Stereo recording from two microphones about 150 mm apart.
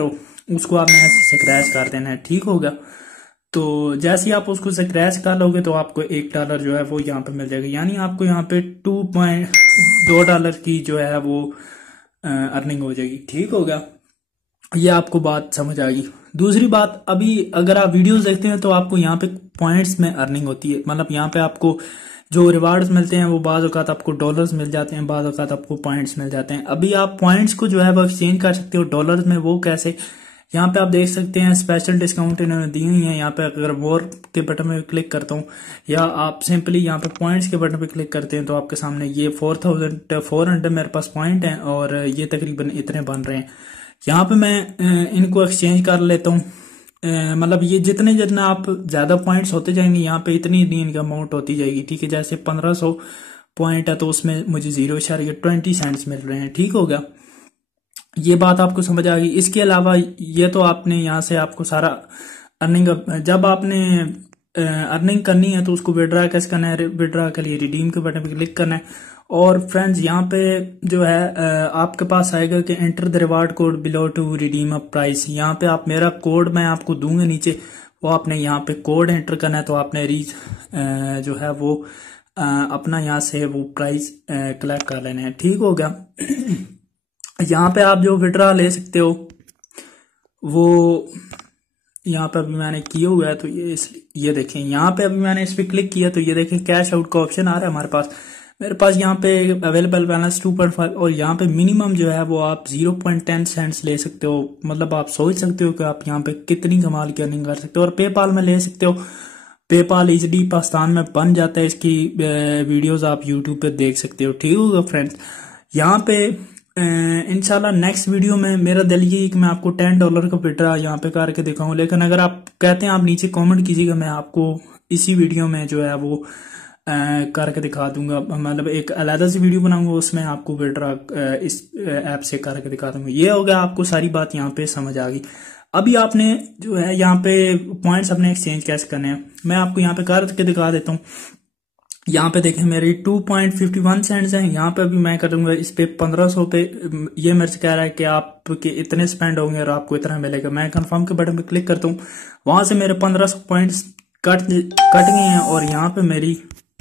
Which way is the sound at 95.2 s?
10° left (ahead or behind).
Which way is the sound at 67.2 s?
20° left (ahead or behind).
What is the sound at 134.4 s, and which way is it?
Speech, 20° left (ahead or behind).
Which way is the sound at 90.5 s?
35° left (ahead or behind).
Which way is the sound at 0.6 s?
25° left (ahead or behind).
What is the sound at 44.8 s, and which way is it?
Speech, 30° left (ahead or behind).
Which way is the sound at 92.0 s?
20° left (ahead or behind).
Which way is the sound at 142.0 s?
20° left (ahead or behind).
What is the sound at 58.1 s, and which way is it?
Speech, 30° left (ahead or behind).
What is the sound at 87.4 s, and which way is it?
Speech, 20° left (ahead or behind).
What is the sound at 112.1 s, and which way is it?
Mantra, 35° left (ahead or behind).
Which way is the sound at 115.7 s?
20° left (ahead or behind).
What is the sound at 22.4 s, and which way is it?
Speech, 30° left (ahead or behind).